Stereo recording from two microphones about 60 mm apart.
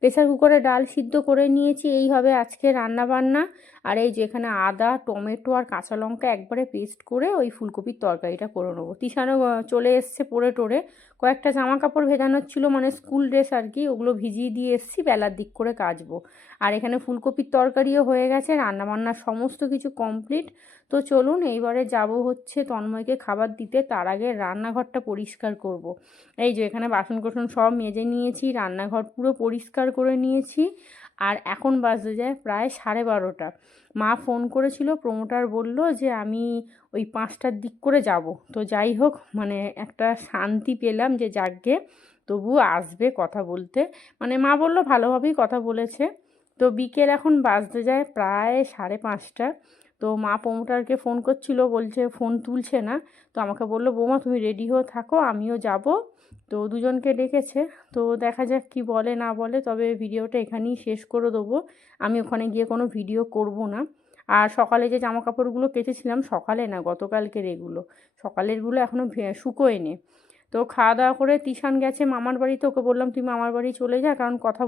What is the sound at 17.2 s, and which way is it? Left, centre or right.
A woman's voice, left.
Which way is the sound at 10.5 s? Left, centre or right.
Left.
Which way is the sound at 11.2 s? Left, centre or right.
Left.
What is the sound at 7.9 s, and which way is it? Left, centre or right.
A woman's voice, left.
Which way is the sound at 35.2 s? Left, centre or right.
Left.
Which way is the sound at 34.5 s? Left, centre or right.
Left.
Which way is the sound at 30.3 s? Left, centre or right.
Left.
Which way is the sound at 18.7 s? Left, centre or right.
Left.